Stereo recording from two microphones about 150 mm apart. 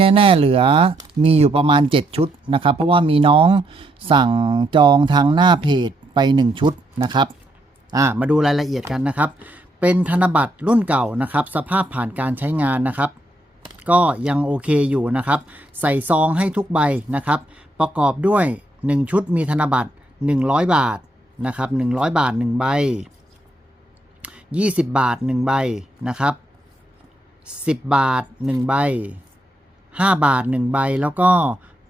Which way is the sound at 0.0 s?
40° right (ahead or behind).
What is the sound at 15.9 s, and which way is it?
Speech, 10° right (ahead or behind).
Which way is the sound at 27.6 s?
5° right (ahead or behind).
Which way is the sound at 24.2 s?
10° right (ahead or behind).